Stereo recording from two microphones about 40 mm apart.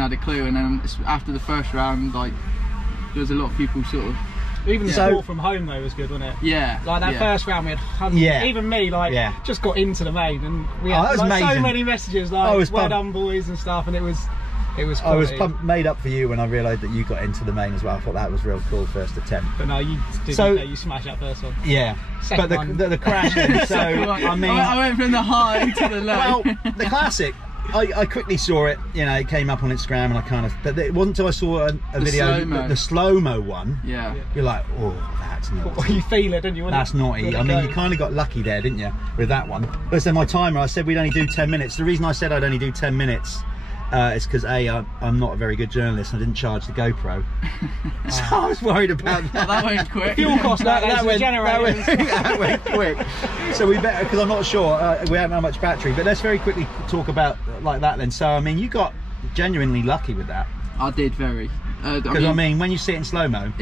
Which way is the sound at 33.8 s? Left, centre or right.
Left.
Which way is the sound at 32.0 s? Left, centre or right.
Centre.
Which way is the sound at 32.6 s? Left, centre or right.
Centre.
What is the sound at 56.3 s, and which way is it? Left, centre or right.
Speech, left.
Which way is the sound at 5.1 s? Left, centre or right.
Left.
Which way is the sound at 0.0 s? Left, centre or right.
Left.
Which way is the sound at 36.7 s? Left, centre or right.
Centre.